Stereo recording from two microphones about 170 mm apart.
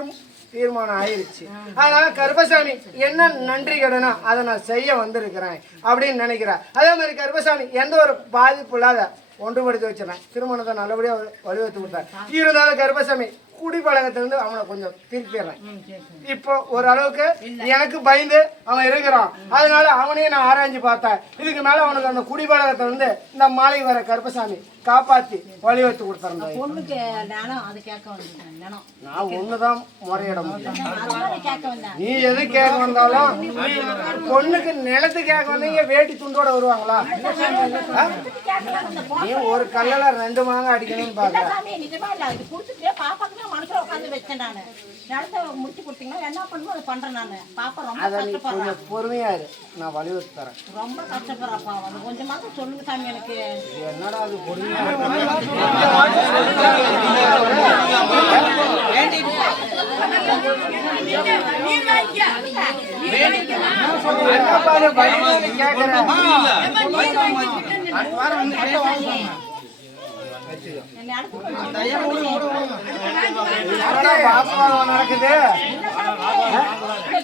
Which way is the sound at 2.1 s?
15° right (ahead or behind).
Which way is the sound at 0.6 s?
15° right (ahead or behind).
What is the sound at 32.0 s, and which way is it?
Speech, 20° right (ahead or behind).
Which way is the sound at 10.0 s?
15° right (ahead or behind).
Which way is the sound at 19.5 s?
15° right (ahead or behind).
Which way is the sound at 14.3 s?
15° right (ahead or behind).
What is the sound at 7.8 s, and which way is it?
Speech, 15° right (ahead or behind).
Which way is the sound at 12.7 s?
5° left (ahead or behind).